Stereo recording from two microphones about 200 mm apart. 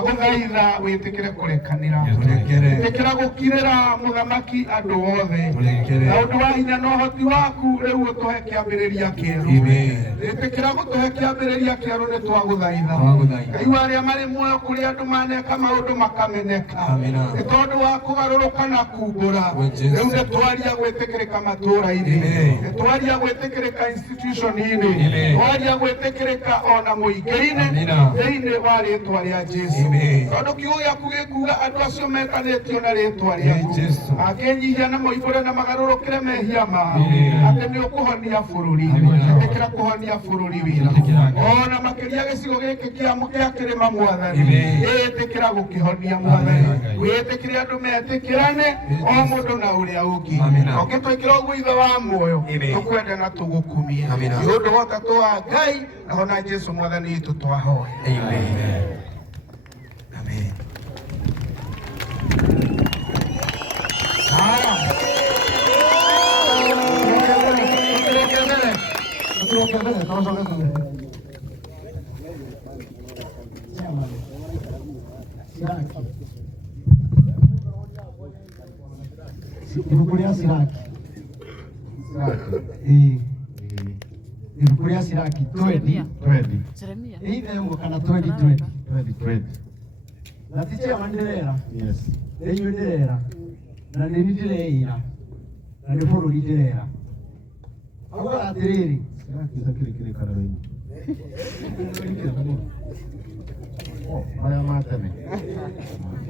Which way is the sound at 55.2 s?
20° right (ahead or behind).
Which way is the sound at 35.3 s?
30° left (ahead or behind).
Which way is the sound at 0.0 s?
50° right (ahead or behind).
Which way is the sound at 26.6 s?
50° right (ahead or behind).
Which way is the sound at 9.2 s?
30° left (ahead or behind).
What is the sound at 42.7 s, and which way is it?
A man's voice, 30° left (ahead or behind).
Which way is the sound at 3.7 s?
50° right (ahead or behind).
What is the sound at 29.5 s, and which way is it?
Speech, 30° left (ahead or behind).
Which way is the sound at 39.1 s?
50° right (ahead or behind).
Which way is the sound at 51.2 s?
35° left (ahead or behind).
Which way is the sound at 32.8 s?
50° right (ahead or behind).